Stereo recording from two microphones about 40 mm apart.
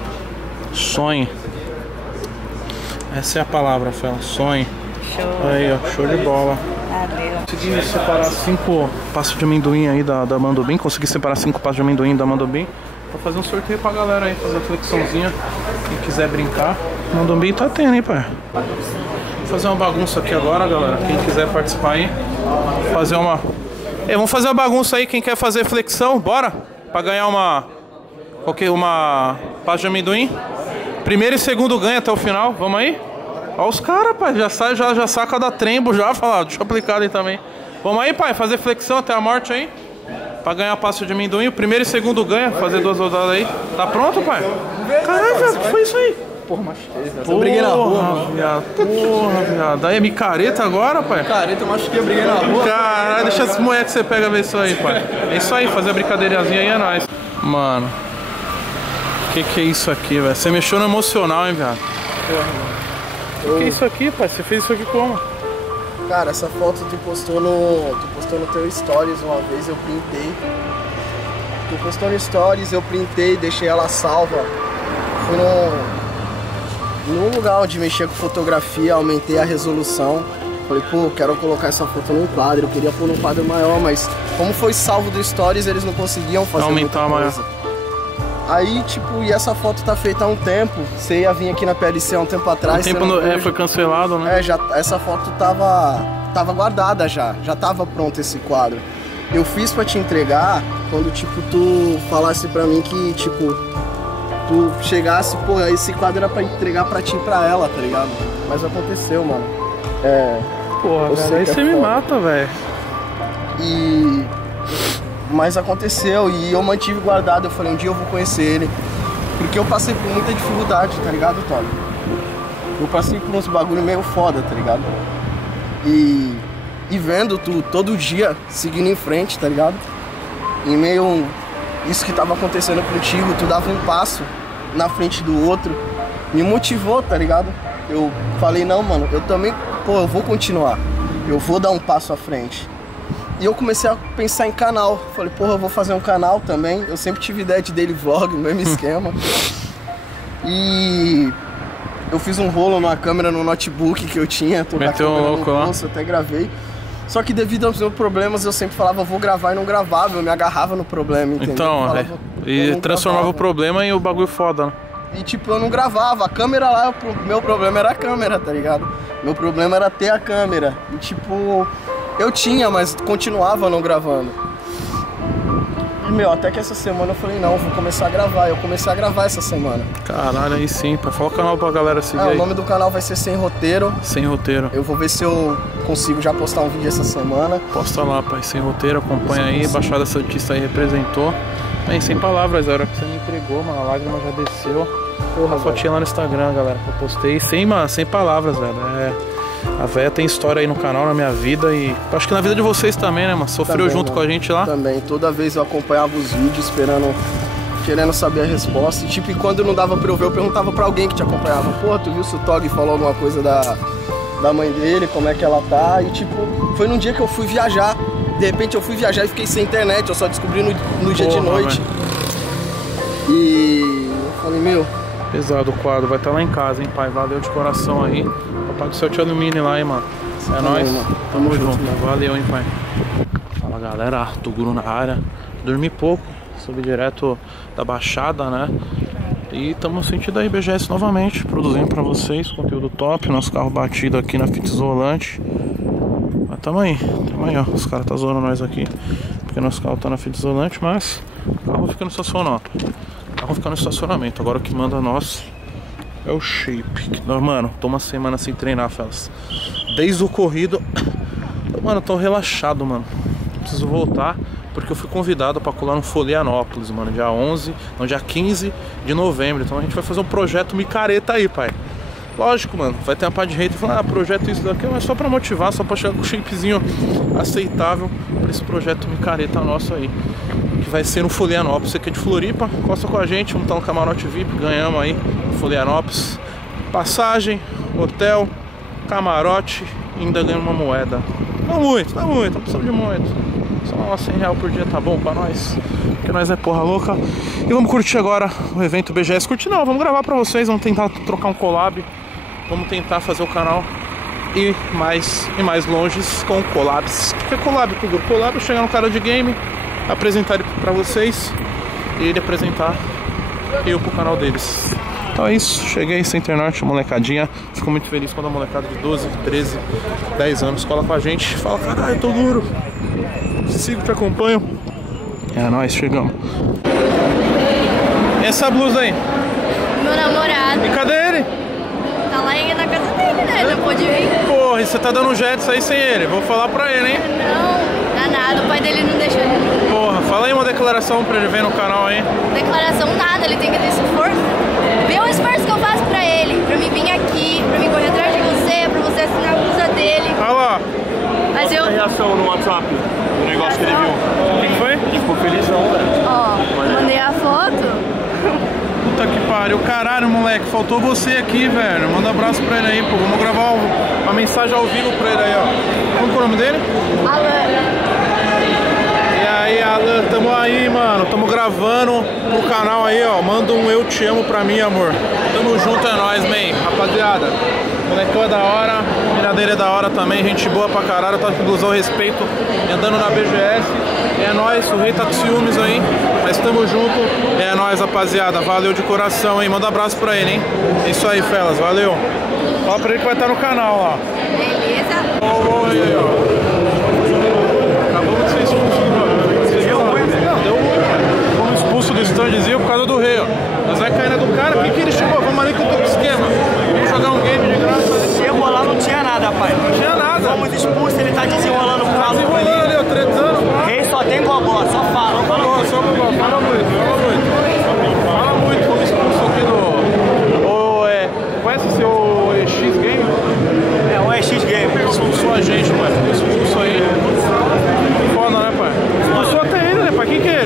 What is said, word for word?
Sonhe. Essa é a palavra, Fela. Sonhe. Show. Aí, ó. Show de bola. Valeu. Consegui separar cinco passos de amendoim aí da, da Mandobim. Consegui separar cinco passos de amendoim da Mandobim. Vou fazer um sorteio pra galera aí, fazer uma flexãozinha. Quem quiser brincar. Mandobim tá tendo, hein, pai? Vou fazer uma bagunça aqui agora, galera. Quem quiser participar aí. Fazer uma... É, vamos fazer uma bagunça aí. Quem quer fazer flexão, bora? Pra ganhar uma... Qualquer uma... Passo de amendoim. Primeiro e segundo ganha até o final. Vamos aí? Olha os caras, pai. Já sai, já, já saca da trembo já. Fala, deixa eu aplicar aí também. Vamos aí, pai. Fazer flexão até a morte aí. Pra ganhar passo de amendoim. O primeiro e segundo ganha. Fazer duas rodadas aí. Tá pronto, pai? Caralho, velho. O que foi isso aí? Porra, machuquei. Eu briguei na rua, mano. Viado. Porra, viado. Aí é micareta agora, pai? Micareta, eu machuquei, eu briguei na rua. Caralho, deixa as moedas que você pega ver isso aí, pai. É isso aí. Fazer a brincadeirazinha aí é nóis. Mano. Que que é isso aqui, velho? Você mexeu no emocional, hein, viado? Porra, mano. O que é isso aqui, pai? Você fez isso aqui como? Cara, essa foto tu postou no, tu postou no teu stories uma vez, eu printei. Tu postou no stories, eu printei, deixei ela salva. Fui no, num lugar onde mexia com fotografia, aumentei a resolução. Falei, pô, quero colocar essa foto num quadro, eu queria pôr num quadro maior, mas como foi salvo do stories, eles não conseguiam fazer aumentar muita coisa. Maior. Aí, tipo, e essa foto tá feita há um tempo. Você ia vir aqui na P L C há um tempo atrás. Um tempo no, é, foi cancelado, né? É, já, essa foto tava, tava guardada já. Já tava pronto esse quadro. Eu fiz pra te entregar quando, tipo, tu falasse pra mim que, tipo, tu chegasse, pô, esse quadro era pra entregar pra ti e pra ela, tá ligado? Mas aconteceu, mano. É... Porra, velho, aí você me mata, velho. E... Mas aconteceu e eu mantive guardado, eu falei, um dia eu vou conhecer ele. Porque eu passei por muita dificuldade, tá ligado, Tony? Eu passei por uns bagulho meio foda, tá ligado? E, e vendo tu todo dia seguindo em frente, tá ligado? E meio isso que tava acontecendo contigo, tu dava um passo na frente do outro, me motivou, tá ligado? Eu falei, não, mano, eu também, pô, eu vou continuar. Eu vou dar um passo à frente. E eu comecei a pensar em canal. Falei, porra, eu vou fazer um canal também. Eu sempre tive ideia de daily vlog, o mesmo esquema. E eu fiz um rolo numa câmera no notebook que eu tinha. Meteu um louco lá. Eu até gravei. Só que devido aos meus problemas, eu sempre falava, vou gravar e não gravava. Eu me agarrava no problema, entendeu? Então, falava, é. E transformava gravava. o problema em o bagulho foda, né? E tipo, eu não gravava. A câmera lá, o meu problema era a câmera, tá ligado? Meu problema era ter a câmera. E tipo... Eu tinha, mas continuava não gravando. E, meu, até que essa semana eu falei, não, vou começar a gravar. Eu comecei a gravar essa semana. Caralho, aí sim. Fala o canal pra galera seguir. É, aí. O nome do canal vai ser Sem Roteiro. Sem Roteiro. Eu vou ver se eu consigo já postar um vídeo essa semana. Posta lá, pai. Sem Roteiro, acompanha aí. Baixada Santista aí representou. Bem, sem palavras, a hora que você me entregou, mano, a lágrima já desceu. Porra, a fotinha lá no Instagram, galera, que eu postei. Sem, mano, sem palavras, velho. É... A véia tem história aí no canal, na minha vida e acho que na vida de vocês também, né, mano? Sofreu também, junto mano. com a gente lá. Também, toda vez eu acompanhava os vídeos esperando, querendo saber a resposta. E tipo, e quando não dava pra eu ver, eu perguntava pra alguém que te acompanhava. Pô, tu viu se o Tog falou alguma coisa da, da mãe dele, como é que ela tá? E tipo, foi num dia que eu fui viajar. De repente eu fui viajar e fiquei sem internet, eu só descobri no, no dia Porra, de noite. Véio. E eu falei, meu... Pesado o quadro, vai estar lá em casa, hein, pai? Valeu de coração aí. Papai do céu te ilumine lá, hein, mano. É Valeu, nóis. Mano. Tamo, Tamo junto. junto. Valeu, hein, pai. Fala, galera. Toguro na área. Dormi pouco. Subi direto da Baixada, né? E estamos sentindo a I B G S novamente, produzindo pra vocês conteúdo top. Nosso carro batido aqui na fita isolante. Mas tamo aí, tamo aí, ó. Os caras tá zoando nós aqui, porque nosso carro tá na fita isolante, mas o carro fica no estacionamento. O carro fica no estacionamento. Agora o que manda nós é o shape. Mano, tô uma semana sem treinar, fellas. Desde o corrido, mano, tô relaxado, mano. Preciso voltar, porque eu fui convidado pra colar no Florianópolis, mano, dia onze, não, dia quinze de novembro. Então a gente vai fazer um projeto micareta aí, pai. Lógico, mano, vai ter uma parte de hater falando, ah, projeto isso daqui, mas só pra motivar, só pra chegar com um shapezinho aceitável pra esse projeto micareta nosso aí, que vai ser no Florianópolis. Você que é de Floripa, costa com a gente, vamos estar no camarote V I P, ganhamos aí no Florianópolis. Passagem, hotel, camarote, ainda ganhamos uma moeda. Não muito, não muito, não precisamos de moeda. Só cem reais por dia tá bom pra nós, porque nós é porra louca. E vamos curtir agora o evento B G S. Curtir não, vamos gravar pra vocês, vamos tentar trocar um collab. Vamos tentar fazer o canal ir mais e mais longe com collabs. O que é collab, Toguro? Collab é chegar no cara de game, apresentar ele pra vocês e ele apresentar eu pro canal deles. Então é isso, cheguei sem internet, molecadinha. Fico muito feliz quando a molecada de doze, treze, dez anos cola com a gente. Fala, caralho, Toguro, te sigo, te acompanho. É nóis, chegamos. E essa blusa aí? Meu namorado. E cadê ele? Tá lá na casa dele, né? Ele não pôde vir. Porra, e você tá dando jeito aí sem ele? Vou falar pra ele, hein? Não, dá nada, o pai dele não deixou ele vir. Porra, fala aí uma declaração pra ele ver no canal aí. Declaração nada, ele tem que ter esse esforço. Vê o esforço que eu faço pra ele, pra mim vir aqui, pra mim correr atrás de você, pra você assinar a blusa dele. Olha lá. Mas eu... a reação no WhatsApp, o negócio que ele viu. O que foi? Ele ficou felizão, velho. Ó, mandei a foto. Puta que pariu, caralho, moleque, faltou você aqui, velho. Manda um abraço pra ele aí, pô. Vamos gravar uma mensagem ao vivo pra ele aí, ó. Como é o nome dele? Alan. E aí, Alan, tamo aí, mano. Tamo gravando pro canal aí, ó. Manda um eu te amo pra mim, amor. Tamo junto, é nóis, man. Rapaziada, o molecão é da hora, a filha dele é da hora também, gente boa pra caralho, tá com blusão respeito, andando na B G S. É nóis, o rei tá com ciúmes aí, mas tamo junto. É nóis, rapaziada, valeu de coração, hein? Manda um abraço pra ele, hein? É isso aí, felas, valeu. Fala pra ele que vai estar no canal lá. Beleza. Ó, ó, aí, ó. Acabamos de ser expulso do bagulho. Você viu? Não, deu um. Fomos expulsos do standzinho por causa do rei, ó. Nós vai cair na do cara, por que que ele chegou? Vamos ali que eu tô com esquema. Vamos jogar um game de graça. Chegou lá, não tinha nada, pai. Não tinha nada. Fomos expulsos, ele tá desenrolando o carro. Desenrolando ali, ó, tretando. Rei só tem gogó, só fala. Fala muito. Só gogó, fala muito, fala muito. Fala muito, fomos expulsos aqui do... O, é... Conhece o seu E X Game? É, o E X Game. Expulsou a gente, pai. Ficou expulso aí. Foda, né, pai? Expulsou até ele, né, pai? Quem que é ele?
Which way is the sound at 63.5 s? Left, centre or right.
Right.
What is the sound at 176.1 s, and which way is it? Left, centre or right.
Speech, centre.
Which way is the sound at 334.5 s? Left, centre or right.
Centre.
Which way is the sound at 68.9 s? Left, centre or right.
Left.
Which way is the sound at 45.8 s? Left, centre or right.
Left.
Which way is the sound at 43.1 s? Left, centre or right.
Centre.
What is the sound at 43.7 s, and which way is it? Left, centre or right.
Speech, right.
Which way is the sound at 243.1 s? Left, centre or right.
Centre.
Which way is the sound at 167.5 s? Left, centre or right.
Centre.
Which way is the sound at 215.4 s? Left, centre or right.
Centre.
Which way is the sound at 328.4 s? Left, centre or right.
Centre.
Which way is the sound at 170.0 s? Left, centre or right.
Centre.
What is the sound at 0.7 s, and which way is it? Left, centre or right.
Speech, centre.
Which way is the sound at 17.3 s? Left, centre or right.
Centre.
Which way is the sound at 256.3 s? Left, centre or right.
Centre.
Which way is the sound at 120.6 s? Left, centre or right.
Centre.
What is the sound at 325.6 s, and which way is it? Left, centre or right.
Speech, centre.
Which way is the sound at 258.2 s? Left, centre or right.
Right.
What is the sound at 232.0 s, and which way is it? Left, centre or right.
Speech, right.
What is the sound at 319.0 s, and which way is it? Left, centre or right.
Speech, centre.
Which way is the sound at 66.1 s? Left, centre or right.
Centre.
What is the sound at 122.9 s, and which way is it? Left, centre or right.
Speech, centre.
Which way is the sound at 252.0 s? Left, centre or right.
Centre.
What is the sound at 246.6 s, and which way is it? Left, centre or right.
Speech, centre.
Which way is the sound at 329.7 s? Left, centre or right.
Centre.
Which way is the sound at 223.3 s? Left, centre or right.
Left.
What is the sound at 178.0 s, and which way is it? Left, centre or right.
Speech, centre.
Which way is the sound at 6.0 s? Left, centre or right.
Centre.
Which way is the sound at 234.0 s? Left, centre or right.
Centre.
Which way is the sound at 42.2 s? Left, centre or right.
Right.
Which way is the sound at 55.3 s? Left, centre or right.
Centre.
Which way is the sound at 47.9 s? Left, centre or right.
Centre.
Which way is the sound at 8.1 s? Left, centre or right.
Centre.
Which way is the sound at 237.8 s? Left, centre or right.
Centre.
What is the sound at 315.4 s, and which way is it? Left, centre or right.
Speech, centre.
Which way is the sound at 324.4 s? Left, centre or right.
Centre.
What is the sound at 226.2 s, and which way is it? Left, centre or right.
Speech, right.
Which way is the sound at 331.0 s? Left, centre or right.
Left.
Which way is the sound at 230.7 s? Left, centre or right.
Right.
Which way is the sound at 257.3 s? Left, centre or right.
Right.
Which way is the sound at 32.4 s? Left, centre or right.
Right.